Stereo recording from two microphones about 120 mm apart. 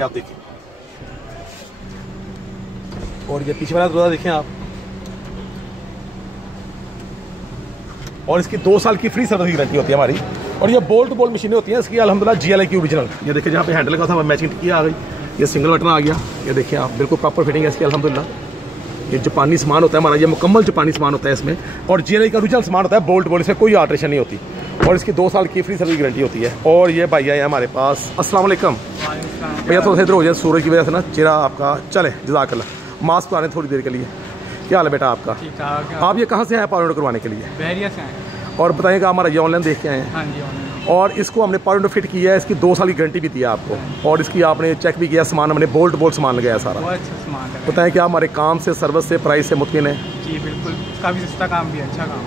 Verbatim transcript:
आप देखिए, और ये पीछे वाला दरवाजा देखें आप, और इसकी दो साल की फ्री सर्विस की गारंटी होती है हमारी। और ये बोल्ट बोल्ट मशीनें होती हैं इसकी अल्हम्दुलिल्लाह जी एल आई की ओरिजिनल। ये देखिए जहाँ पे हैंडल का था मैचिंग किया आ गई, ये सिंगल बटन आ गया। ये देखिए आप बिल्कुल प्रॉपर फिटिंग है इसकी अल्हम्दुलिल्लाह। ये जापानी सामान होता है हमारा, ये मुकम्मल जापानी सामान होता है इसमें, और जी एल आई का ओरिजिनल सामान होता है बोल्ट बोल्ट, इसमें कोई अल्ट्रेशन नहीं होती, और इसकी दो साल की फ्री सर्विस गारंटी होती है। और ये भाई है हमारे पास। अस्सलाम वालेकुम भैया, थोड़ा सा इधर हो जाए, सूरज की वजह से ना चेहरा आपका चले, जज़ाकल्लाह। मास्क तो आने थोड़ी देर के लिए। क्या हाल है बेटा आपका? आप ये कहाँ से आए पावर करवाने के लिए? बहरिया से आए। और बताइएगा हमारा ये ऑनलाइन देख के आए हैं? हाँ जी ऑनलाइन। और इसको हमने पावर फिट किया है, इसकी दो साल की गारंटी भी दी है आपको, और इसकी आपने चेक भी किया सामान, हमने बोल्ट बोल्ट सामान लगाया सारा। अच्छा सामान बताएं क्या हमारे काम से, सर्विस से, प्राइस से मुतमिन है? जी बिल्कुल, काफ़ी सस्ता काम भी है, अच्छा काम।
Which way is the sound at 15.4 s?
15° right (ahead or behind).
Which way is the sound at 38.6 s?
20° right (ahead or behind).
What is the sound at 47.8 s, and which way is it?
Speech, 20° right (ahead or behind).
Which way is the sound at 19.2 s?
20° right (ahead or behind).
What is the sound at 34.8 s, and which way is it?
Speech, 20° right (ahead or behind).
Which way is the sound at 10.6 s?
40° right (ahead or behind).